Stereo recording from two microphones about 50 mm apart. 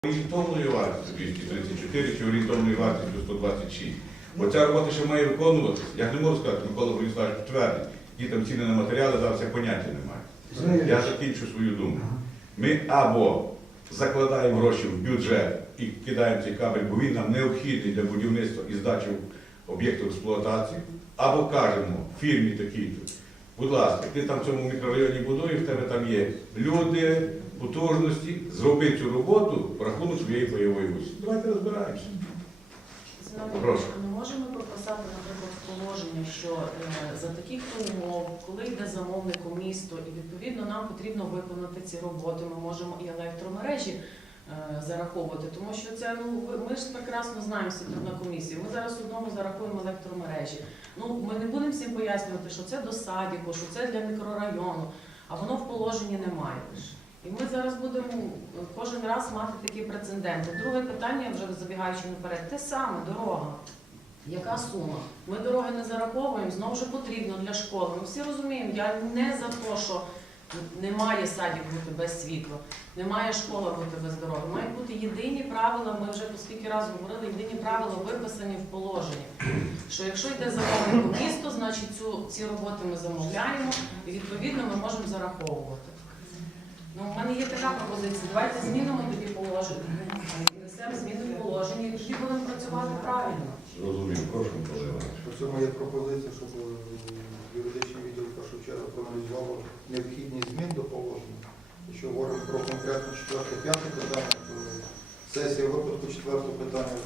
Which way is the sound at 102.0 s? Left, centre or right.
Centre.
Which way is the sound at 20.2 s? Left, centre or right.
Centre.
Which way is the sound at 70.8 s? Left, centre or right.
Centre.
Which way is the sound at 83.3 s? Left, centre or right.
Centre.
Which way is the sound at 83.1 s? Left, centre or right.
Left.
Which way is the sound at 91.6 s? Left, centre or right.
Centre.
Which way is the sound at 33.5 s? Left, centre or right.
Centre.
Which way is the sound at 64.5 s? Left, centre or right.
Centre.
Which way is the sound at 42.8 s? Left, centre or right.
Centre.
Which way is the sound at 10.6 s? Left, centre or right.
Centre.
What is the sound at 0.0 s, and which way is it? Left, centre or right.
A man's voice, centre.